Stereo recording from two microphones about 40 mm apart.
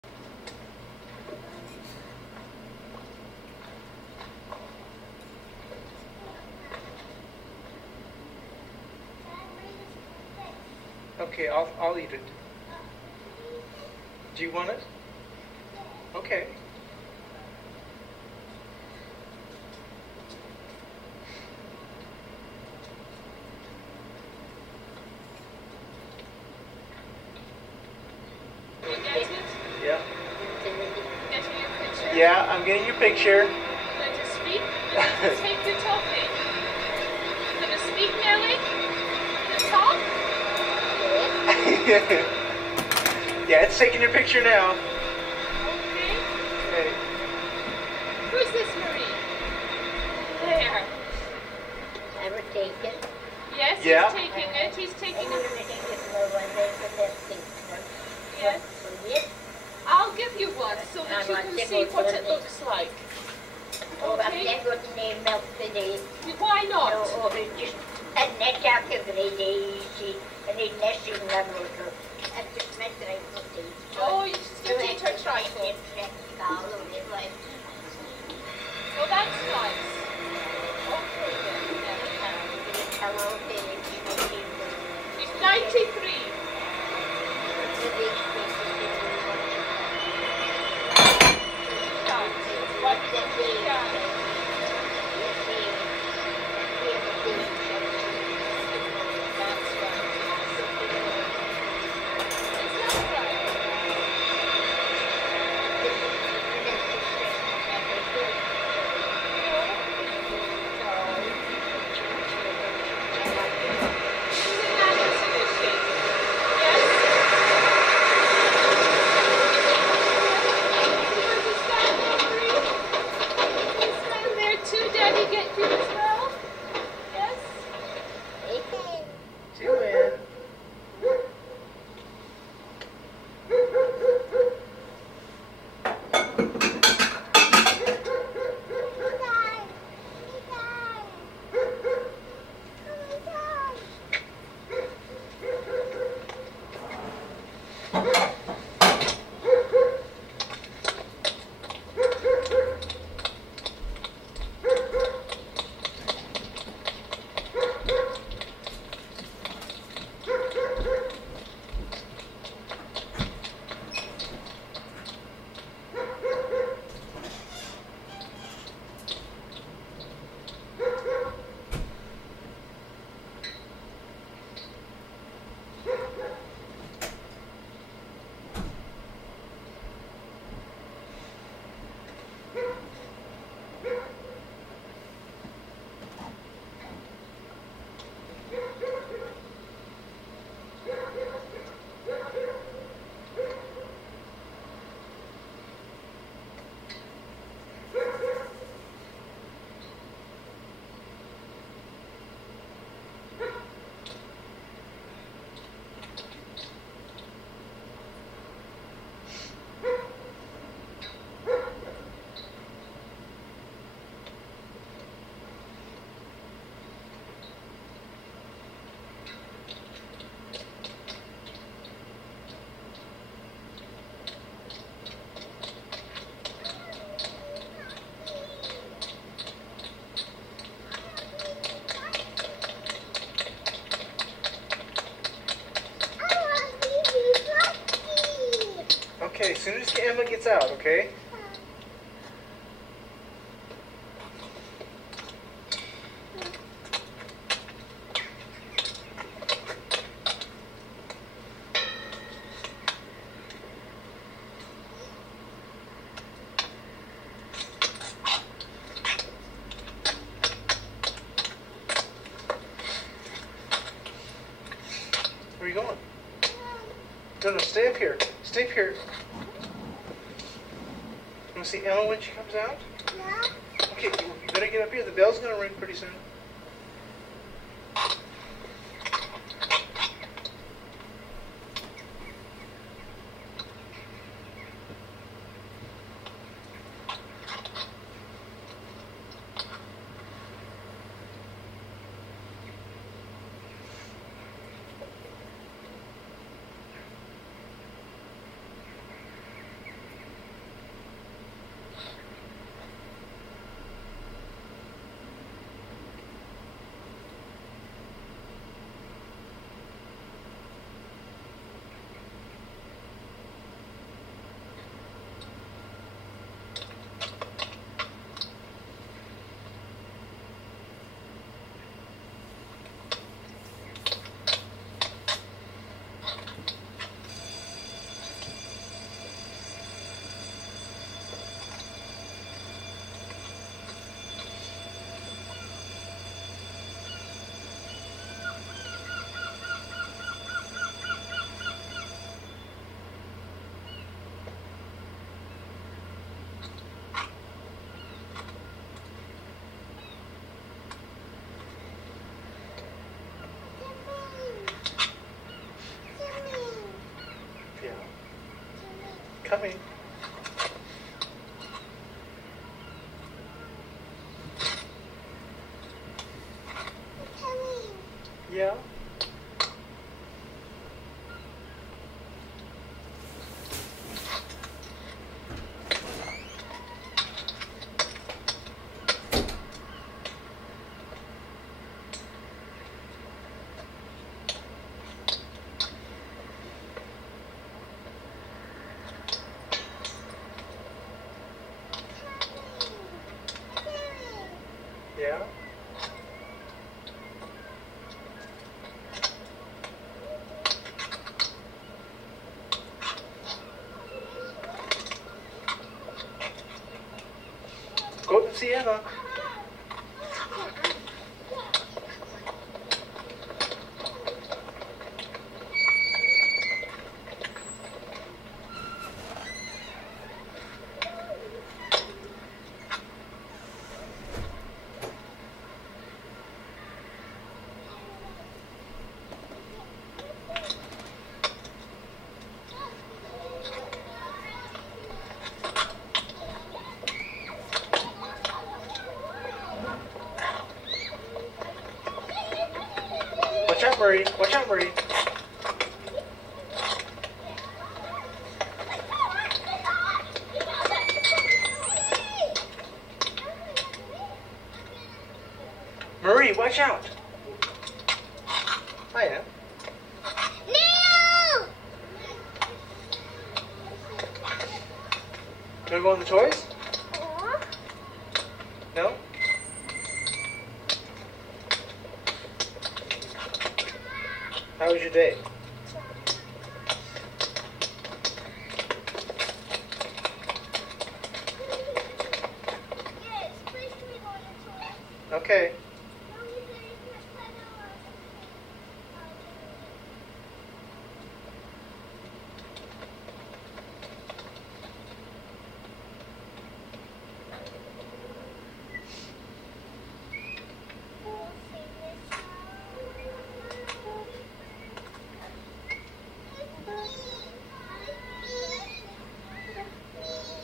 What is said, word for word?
Okay, I'll, I'll eat it. Do you want it? Okay. Yeah. Yeah, I'm getting your picture. Let us speak. Take the topic. Let us speak, Nelly. The top. Yeah, it's taking your picture now. Okay. Okay. Who's this, Marie? There. Have her take it. Yes, yeah. He's taking it. He's taking it. Yes. I'll give you one so that you can see what it looks like. Okay. Why not? Oh, you just going to eat her trifle. Well, that's nice. Okay then. She's ninety-three. Okay, as soon as Emma gets out, okay? Where are you going? No, no, stay up here. Stay up here. You want to see Emma when she comes out? Yeah. Okay, you better get up here. The bell's going to ring pretty soon. Coming. Coming. Yeah. Yeah? Go and see Emma. Watch out, Murray. Watch out, Murray. Murray, watch out. Hiya. No! You want to go on the toys? No? How was your day? Okay.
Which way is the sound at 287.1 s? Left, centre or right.
Left.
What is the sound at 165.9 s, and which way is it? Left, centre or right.
Bow-wow, centre.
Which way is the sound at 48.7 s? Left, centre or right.
Centre.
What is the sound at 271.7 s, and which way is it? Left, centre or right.
Speech, left.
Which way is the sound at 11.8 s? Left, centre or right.
Centre.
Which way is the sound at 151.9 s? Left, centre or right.
Centre.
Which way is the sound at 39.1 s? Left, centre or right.
Centre.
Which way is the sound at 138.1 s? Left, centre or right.
Centre.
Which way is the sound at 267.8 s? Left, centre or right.
Centre.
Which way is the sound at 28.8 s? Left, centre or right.
Centre.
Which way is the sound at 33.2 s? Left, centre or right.
Centre.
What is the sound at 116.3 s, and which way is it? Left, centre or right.
Radio, centre.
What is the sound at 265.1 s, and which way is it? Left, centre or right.
Dishes, centre.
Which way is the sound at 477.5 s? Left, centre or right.
Left.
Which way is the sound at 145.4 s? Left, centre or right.
Centre.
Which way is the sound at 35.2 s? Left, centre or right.
Centre.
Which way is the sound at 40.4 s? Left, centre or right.
Centre.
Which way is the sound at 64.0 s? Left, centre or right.
Centre.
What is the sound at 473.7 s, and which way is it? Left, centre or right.
Power windows, centre.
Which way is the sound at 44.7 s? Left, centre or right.
Centre.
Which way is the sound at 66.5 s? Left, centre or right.
Centre.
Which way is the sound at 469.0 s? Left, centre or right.
Centre.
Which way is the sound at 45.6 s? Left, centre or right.
Centre.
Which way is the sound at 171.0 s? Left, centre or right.
Centre.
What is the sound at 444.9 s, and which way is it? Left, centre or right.
Dishes, centre.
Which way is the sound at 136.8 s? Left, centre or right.
Right.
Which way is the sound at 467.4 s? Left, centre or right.
Centre.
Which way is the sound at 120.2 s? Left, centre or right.
Centre.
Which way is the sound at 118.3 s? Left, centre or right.
Centre.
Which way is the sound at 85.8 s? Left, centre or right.
Centre.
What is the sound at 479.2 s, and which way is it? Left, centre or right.
Sewing machine, centre.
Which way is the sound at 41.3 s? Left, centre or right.
Left.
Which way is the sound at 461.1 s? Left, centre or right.
Centre.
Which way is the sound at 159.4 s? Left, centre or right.
Centre.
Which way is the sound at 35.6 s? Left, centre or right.
Centre.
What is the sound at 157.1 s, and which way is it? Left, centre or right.
Dog, centre.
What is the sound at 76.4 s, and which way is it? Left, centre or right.
Vehicle, centre.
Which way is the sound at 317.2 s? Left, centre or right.
Centre.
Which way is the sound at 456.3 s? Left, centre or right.
Centre.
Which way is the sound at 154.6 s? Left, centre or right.
Centre.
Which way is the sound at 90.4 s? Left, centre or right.
Centre.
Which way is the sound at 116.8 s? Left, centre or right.
Centre.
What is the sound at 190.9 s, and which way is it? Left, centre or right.
Music, centre.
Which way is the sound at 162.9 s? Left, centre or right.
Centre.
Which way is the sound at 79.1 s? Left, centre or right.
Centre.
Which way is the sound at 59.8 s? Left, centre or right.
Centre.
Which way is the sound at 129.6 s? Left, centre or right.
Centre.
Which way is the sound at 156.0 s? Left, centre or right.
Centre.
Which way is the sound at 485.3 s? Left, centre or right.
Centre.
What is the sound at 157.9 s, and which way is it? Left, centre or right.
Dog, left.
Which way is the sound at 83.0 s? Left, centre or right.
Centre.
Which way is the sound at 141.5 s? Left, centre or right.
Centre.